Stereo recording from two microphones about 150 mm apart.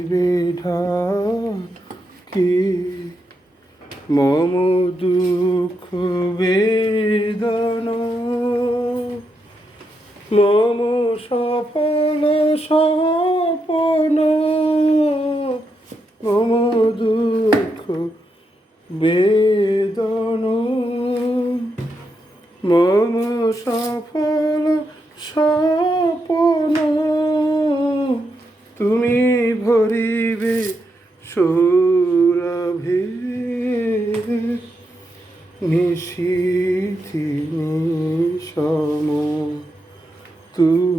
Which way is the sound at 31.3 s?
15° left (ahead or behind).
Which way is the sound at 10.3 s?
35° left (ahead or behind).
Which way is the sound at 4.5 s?
40° left (ahead or behind).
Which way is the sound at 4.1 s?
25° left (ahead or behind).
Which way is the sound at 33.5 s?
15° left (ahead or behind).